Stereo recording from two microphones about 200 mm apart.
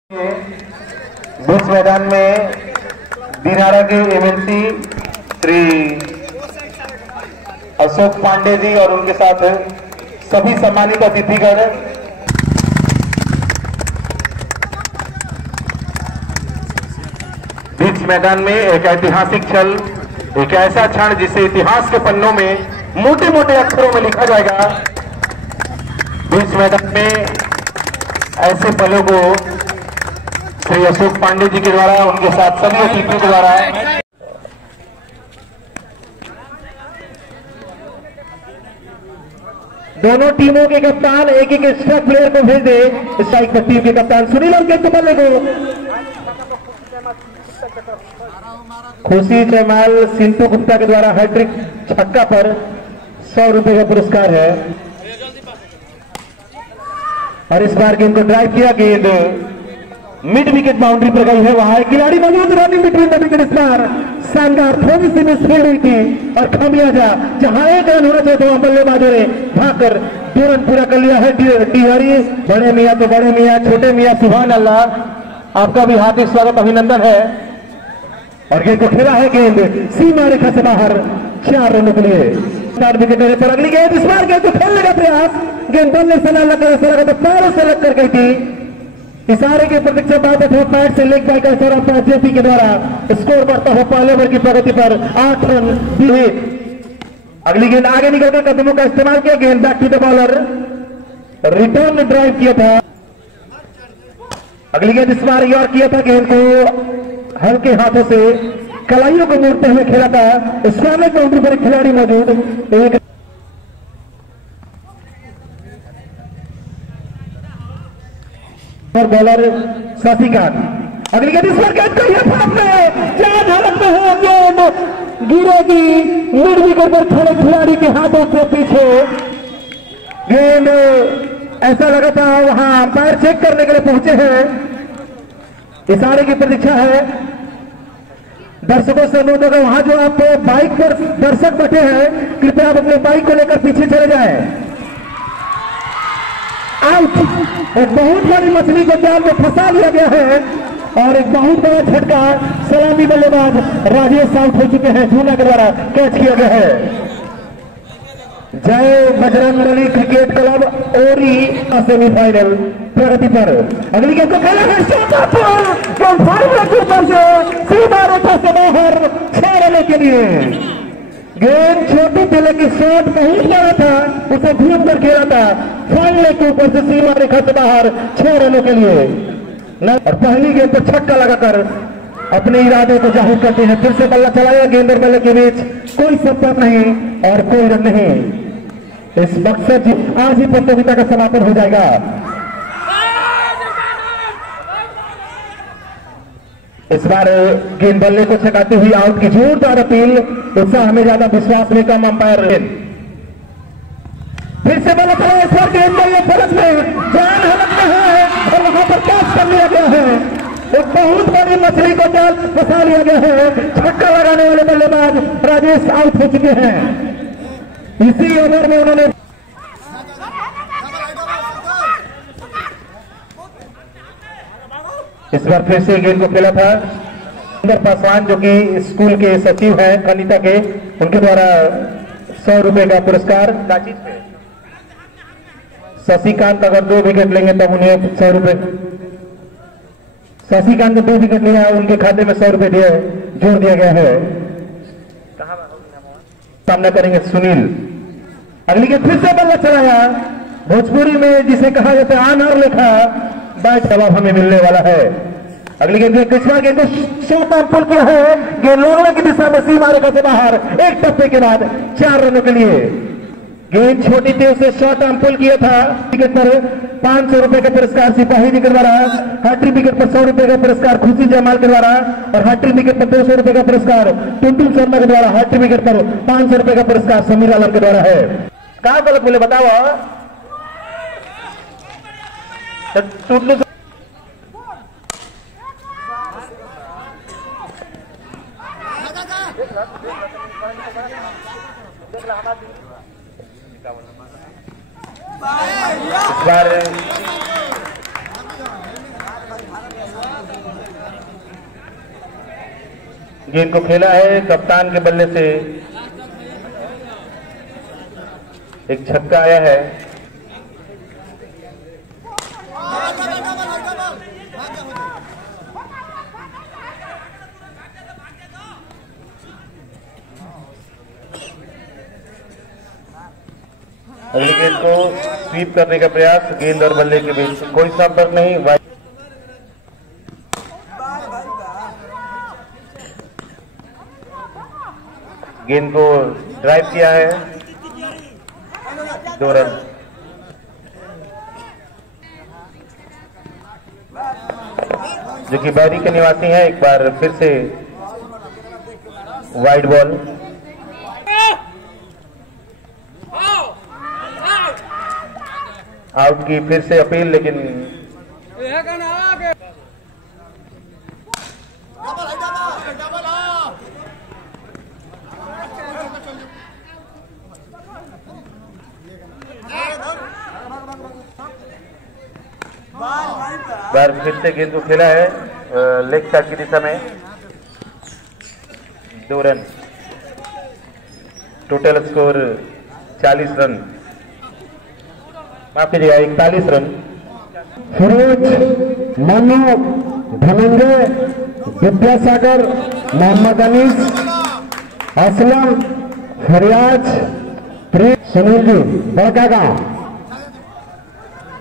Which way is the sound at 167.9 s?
15° right (ahead or behind).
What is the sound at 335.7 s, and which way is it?
A man's voice, 40° right (ahead or behind).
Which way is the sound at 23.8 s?
15° right (ahead or behind).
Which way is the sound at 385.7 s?
50° right (ahead or behind).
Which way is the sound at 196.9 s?
50° right (ahead or behind).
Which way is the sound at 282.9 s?
50° right (ahead or behind).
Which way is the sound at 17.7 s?
15° right (ahead or behind).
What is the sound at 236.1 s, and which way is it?
A man's voice, 50° right (ahead or behind).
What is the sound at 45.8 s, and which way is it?
Run, 55° right (ahead or behind).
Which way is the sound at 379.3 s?
40° right (ahead or behind).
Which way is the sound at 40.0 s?
50° right (ahead or behind).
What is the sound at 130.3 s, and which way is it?
A man's voice, 45° right (ahead or behind).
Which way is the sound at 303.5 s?
50° right (ahead or behind).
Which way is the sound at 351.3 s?
45° left (ahead or behind).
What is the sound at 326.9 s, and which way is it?
A man's voice, 55° right (ahead or behind).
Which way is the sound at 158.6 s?
50° right (ahead or behind).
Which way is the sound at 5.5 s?
50° right (ahead or behind).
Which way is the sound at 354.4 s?
45° left (ahead or behind).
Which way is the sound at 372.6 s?
Centre (ahead or behind).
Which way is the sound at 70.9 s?
50° right (ahead or behind).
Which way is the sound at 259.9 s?
30° right (ahead or behind).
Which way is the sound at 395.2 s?
50° right (ahead or behind).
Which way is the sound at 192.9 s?
40° left (ahead or behind).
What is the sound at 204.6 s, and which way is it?
A man's voice, 45° right (ahead or behind).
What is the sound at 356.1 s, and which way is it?
A man's voice, 50° right (ahead or behind).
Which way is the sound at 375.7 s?
10° right (ahead or behind).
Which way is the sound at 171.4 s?
45° right (ahead or behind).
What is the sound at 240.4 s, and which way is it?
A man's voice, 45° right (ahead or behind).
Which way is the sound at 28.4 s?
15° right (ahead or behind).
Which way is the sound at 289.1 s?
25° right (ahead or behind).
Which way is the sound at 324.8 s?
45° right (ahead or behind).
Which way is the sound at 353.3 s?
45° left (ahead or behind).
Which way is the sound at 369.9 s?
20° left (ahead or behind).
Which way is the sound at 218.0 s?
50° right (ahead or behind).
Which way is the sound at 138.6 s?
45° right (ahead or behind).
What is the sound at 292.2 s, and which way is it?
A man's voice, 50° right (ahead or behind).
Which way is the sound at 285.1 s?
Centre (ahead or behind).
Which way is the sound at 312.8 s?
20° right (ahead or behind).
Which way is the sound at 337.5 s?
35° left (ahead or behind).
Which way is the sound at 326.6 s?
40° right (ahead or behind).